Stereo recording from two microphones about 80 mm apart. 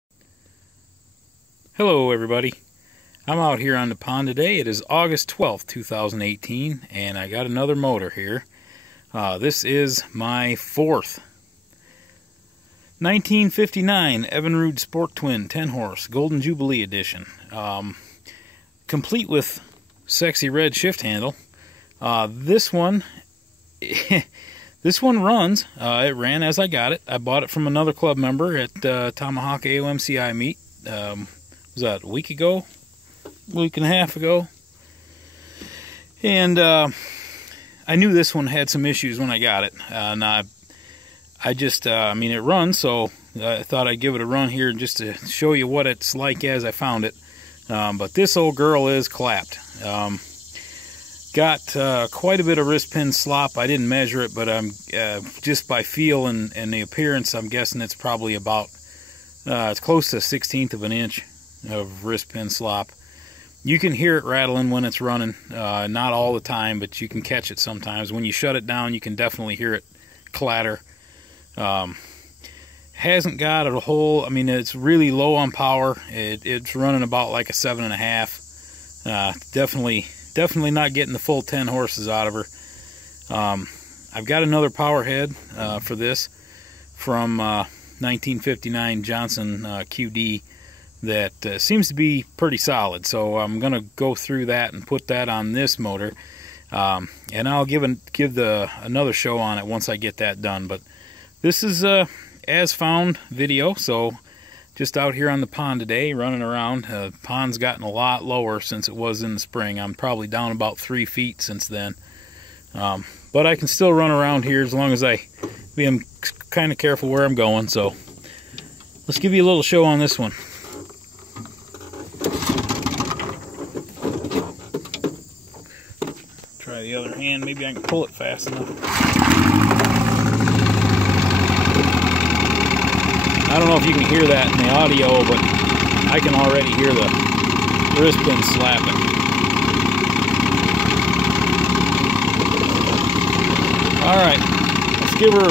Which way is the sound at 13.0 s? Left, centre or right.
Right.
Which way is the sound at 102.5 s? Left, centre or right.
Right.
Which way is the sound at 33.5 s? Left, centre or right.
Right.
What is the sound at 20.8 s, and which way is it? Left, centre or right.
Speech, right.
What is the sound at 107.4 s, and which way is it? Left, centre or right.
Speech, right.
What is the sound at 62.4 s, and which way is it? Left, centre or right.
Speech, right.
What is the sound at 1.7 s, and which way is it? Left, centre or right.
Speech, right.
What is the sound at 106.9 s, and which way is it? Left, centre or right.
Speech, right.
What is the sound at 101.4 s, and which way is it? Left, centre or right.
Speech, right.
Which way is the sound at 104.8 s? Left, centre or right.
Right.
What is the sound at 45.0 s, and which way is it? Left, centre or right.
Speech, right.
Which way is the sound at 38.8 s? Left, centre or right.
Right.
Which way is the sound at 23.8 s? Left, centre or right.
Right.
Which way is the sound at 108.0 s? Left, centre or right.
Right.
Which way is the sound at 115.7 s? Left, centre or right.
Right.